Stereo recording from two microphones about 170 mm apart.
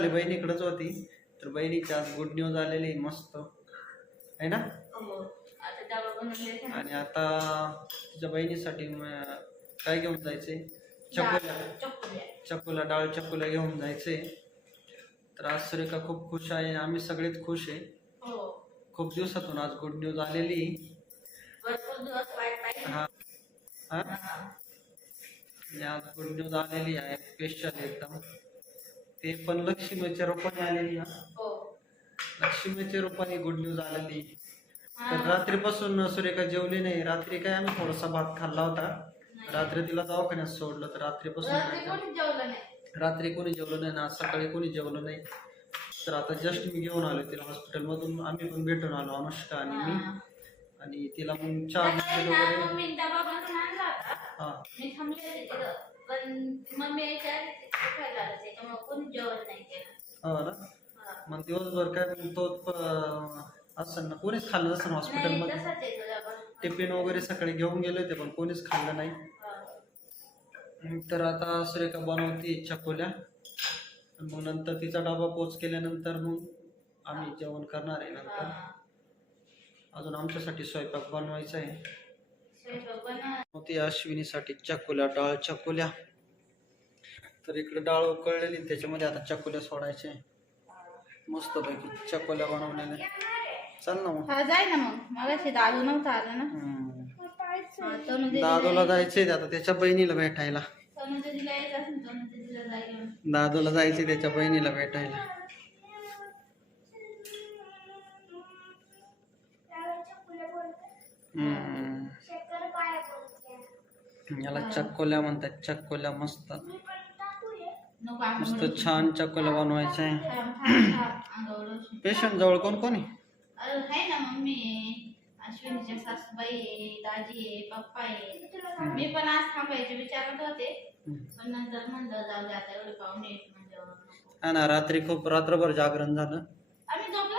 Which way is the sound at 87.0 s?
Centre (ahead or behind).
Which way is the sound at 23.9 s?
Centre (ahead or behind).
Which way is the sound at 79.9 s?
Centre (ahead or behind).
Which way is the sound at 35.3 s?
5° left (ahead or behind).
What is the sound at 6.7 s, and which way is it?
A man's voice, 5° left (ahead or behind).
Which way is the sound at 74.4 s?
5° left (ahead or behind).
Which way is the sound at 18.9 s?
5° left (ahead or behind).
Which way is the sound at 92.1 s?
5° left (ahead or behind).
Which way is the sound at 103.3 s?
Centre (ahead or behind).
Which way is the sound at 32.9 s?
5° left (ahead or behind).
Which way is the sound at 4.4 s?
5° left (ahead or behind).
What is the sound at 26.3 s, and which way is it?
Speech, 5° left (ahead or behind).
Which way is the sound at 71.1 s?
5° left (ahead or behind).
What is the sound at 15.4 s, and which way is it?
A man's voice, 5° left (ahead or behind).